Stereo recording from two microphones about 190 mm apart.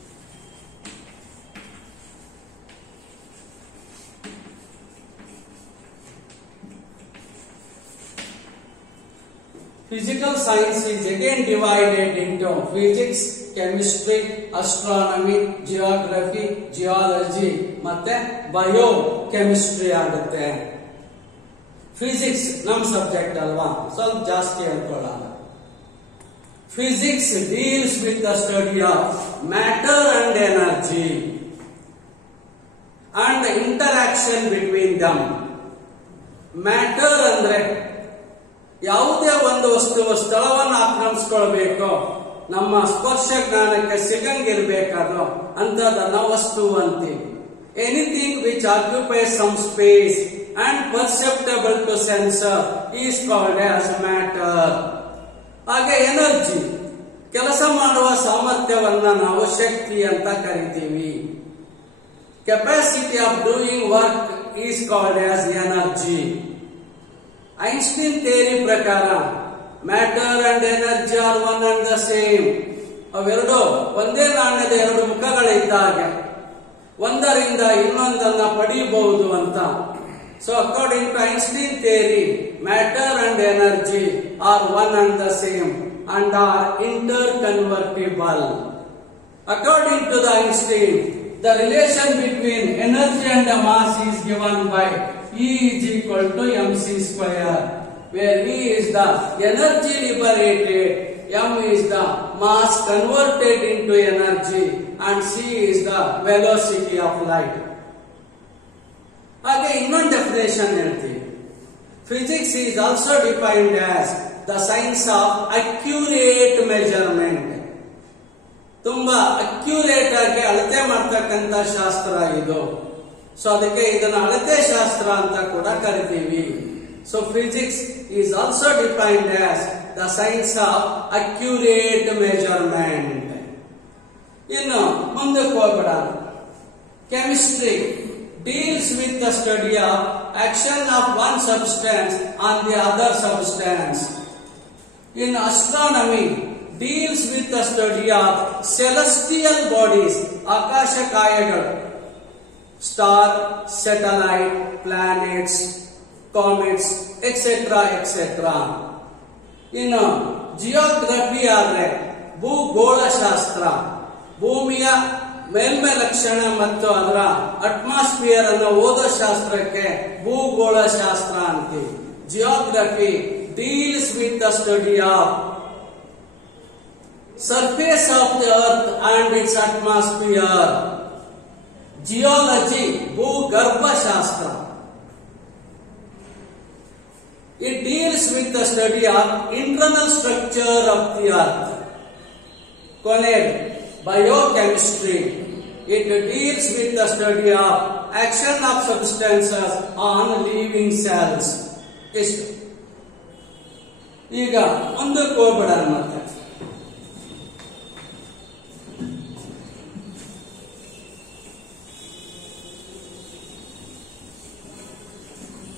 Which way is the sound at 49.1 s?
15° right (ahead or behind).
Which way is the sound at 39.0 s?
15° right (ahead or behind).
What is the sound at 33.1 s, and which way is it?
A man's voice, 15° right (ahead or behind).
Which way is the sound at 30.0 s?
15° right (ahead or behind).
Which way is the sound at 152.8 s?
15° right (ahead or behind).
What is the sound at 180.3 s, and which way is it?
A man's voice, 15° right (ahead or behind).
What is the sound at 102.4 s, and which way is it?
Speech, 15° right (ahead or behind).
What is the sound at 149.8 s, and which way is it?
A man's voice, 15° right (ahead or behind).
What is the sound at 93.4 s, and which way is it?
A man's voice, centre (ahead or behind).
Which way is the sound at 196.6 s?
15° right (ahead or behind).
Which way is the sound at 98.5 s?
15° right (ahead or behind).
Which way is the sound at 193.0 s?
15° right (ahead or behind).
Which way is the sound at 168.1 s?
15° right (ahead or behind).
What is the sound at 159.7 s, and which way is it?
A man's voice, 15° right (ahead or behind).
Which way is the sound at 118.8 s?
15° right (ahead or behind).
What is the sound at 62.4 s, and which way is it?
A man's voice, 15° right (ahead or behind).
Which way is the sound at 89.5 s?
15° right (ahead or behind).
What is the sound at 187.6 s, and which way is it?
A man's voice, 15° right (ahead or behind).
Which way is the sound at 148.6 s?
15° right (ahead or behind).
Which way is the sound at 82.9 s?
35° right (ahead or behind).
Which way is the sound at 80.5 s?
15° right (ahead or behind).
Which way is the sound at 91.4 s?
Centre (ahead or behind).